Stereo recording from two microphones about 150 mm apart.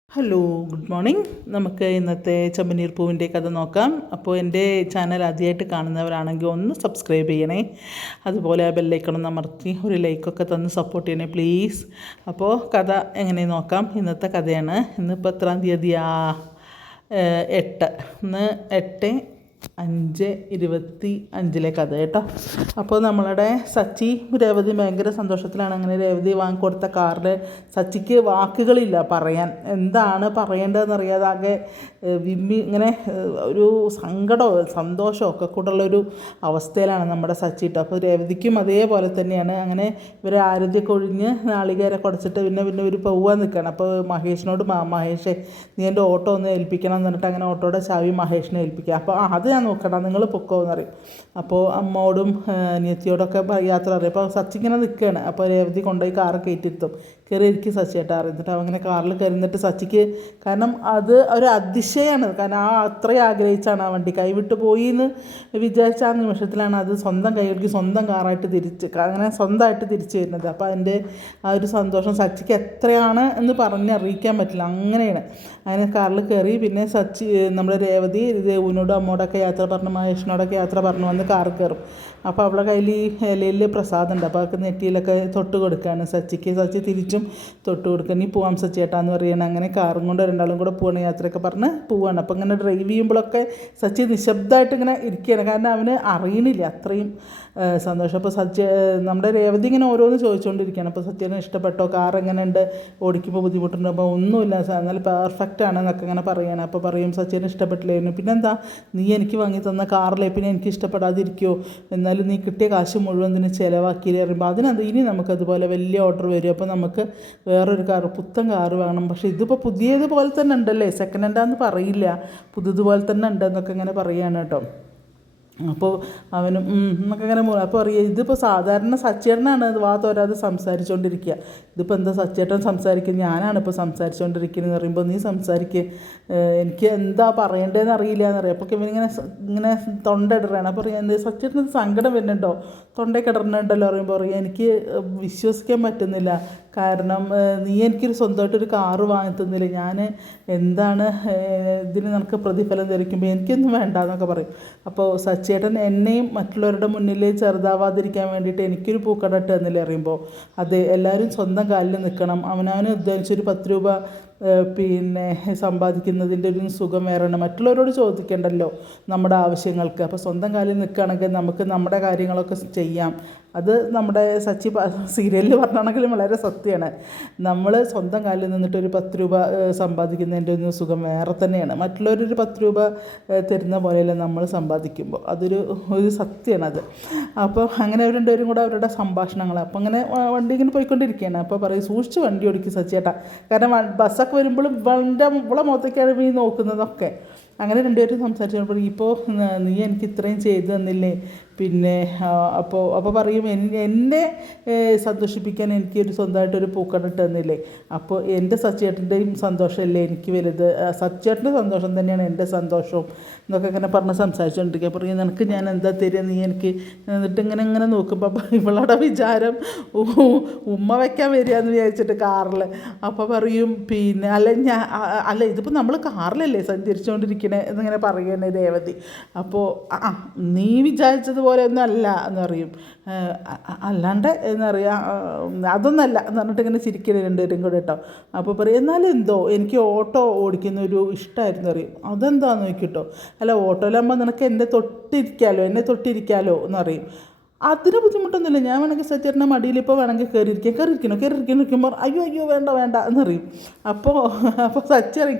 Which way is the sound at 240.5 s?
45° right (ahead or behind).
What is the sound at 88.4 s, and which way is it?
A man's voice, 50° right (ahead or behind).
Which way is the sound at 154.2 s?
20° right (ahead or behind).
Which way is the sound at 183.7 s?
35° right (ahead or behind).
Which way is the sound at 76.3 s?
50° right (ahead or behind).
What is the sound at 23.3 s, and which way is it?
A woman's voice, centre (ahead or behind).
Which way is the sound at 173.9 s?
40° right (ahead or behind).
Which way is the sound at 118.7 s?
40° right (ahead or behind).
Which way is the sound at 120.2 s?
40° right (ahead or behind).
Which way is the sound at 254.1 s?
45° right (ahead or behind).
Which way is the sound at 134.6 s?
40° right (ahead or behind).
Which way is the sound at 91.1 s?
45° right (ahead or behind).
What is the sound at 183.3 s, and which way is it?
Speech, 20° right (ahead or behind).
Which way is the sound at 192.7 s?
25° right (ahead or behind).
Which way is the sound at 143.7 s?
20° right (ahead or behind).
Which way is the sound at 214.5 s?
5° right (ahead or behind).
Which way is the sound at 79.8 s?
40° right (ahead or behind).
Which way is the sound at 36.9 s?
45° right (ahead or behind).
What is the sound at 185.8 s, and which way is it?
Speech, 40° right (ahead or behind).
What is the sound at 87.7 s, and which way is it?
A man's voice, 35° right (ahead or behind).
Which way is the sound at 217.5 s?
Centre (ahead or behind).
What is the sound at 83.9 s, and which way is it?
Speech, 45° right (ahead or behind).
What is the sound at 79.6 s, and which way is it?
Mantra, 25° right (ahead or behind).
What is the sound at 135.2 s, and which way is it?
Speech, 20° right (ahead or behind).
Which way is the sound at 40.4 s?
40° right (ahead or behind).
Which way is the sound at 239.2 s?
20° right (ahead or behind).